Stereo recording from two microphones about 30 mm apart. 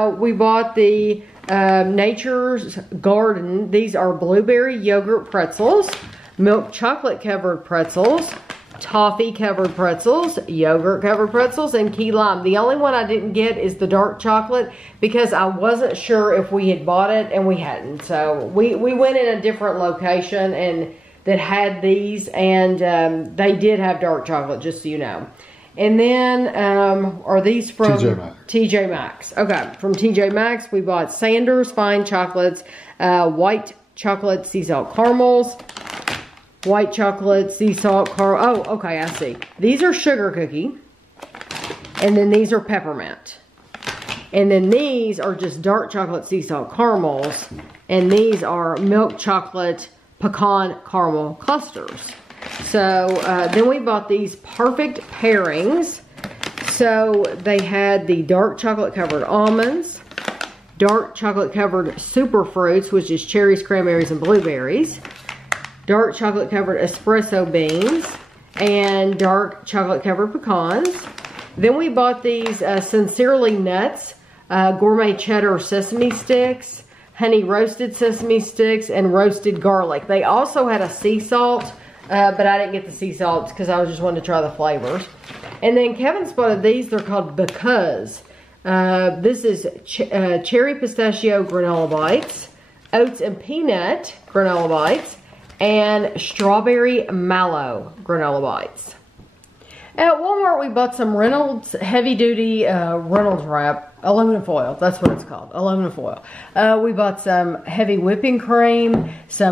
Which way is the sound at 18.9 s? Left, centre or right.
Right.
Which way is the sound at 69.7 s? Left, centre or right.
Right.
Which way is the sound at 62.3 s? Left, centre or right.
Right.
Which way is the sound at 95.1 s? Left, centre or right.
Right.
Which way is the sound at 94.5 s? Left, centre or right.
Centre.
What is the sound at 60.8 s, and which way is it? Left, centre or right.
Speech, right.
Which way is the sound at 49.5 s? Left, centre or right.
Right.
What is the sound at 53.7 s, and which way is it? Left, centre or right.
Speech, right.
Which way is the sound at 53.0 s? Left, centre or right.
Centre.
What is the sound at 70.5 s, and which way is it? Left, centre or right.
A woman's voice, right.